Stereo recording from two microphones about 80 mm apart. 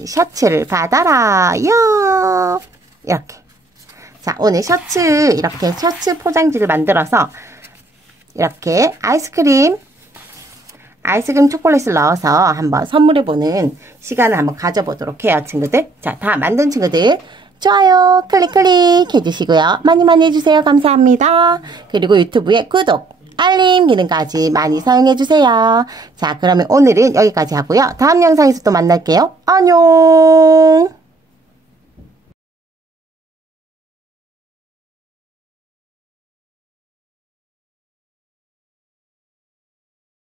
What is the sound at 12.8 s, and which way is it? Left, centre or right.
Speech, right.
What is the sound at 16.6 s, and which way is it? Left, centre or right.
A woman's voice, right.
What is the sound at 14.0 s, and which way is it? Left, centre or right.
Speech, right.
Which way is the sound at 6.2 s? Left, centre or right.
Right.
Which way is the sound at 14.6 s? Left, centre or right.
Right.